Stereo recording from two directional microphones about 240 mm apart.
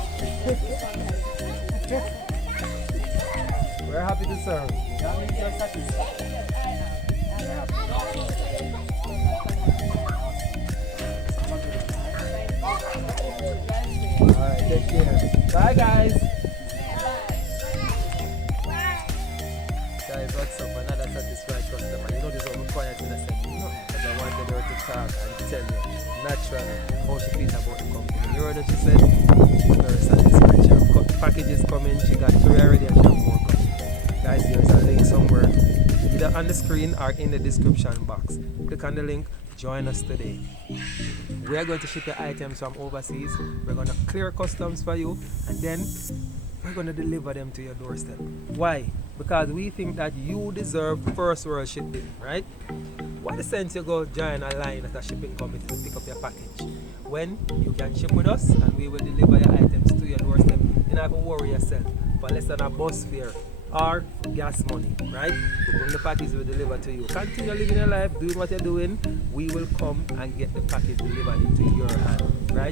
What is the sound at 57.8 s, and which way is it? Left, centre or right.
Speech, centre.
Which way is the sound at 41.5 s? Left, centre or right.
Centre.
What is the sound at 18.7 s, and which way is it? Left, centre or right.
Music, left.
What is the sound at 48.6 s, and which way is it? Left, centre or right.
Speech, centre.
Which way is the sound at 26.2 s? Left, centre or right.
Centre.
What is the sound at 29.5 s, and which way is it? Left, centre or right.
Speech, centre.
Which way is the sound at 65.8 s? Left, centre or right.
Centre.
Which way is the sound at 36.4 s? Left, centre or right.
Centre.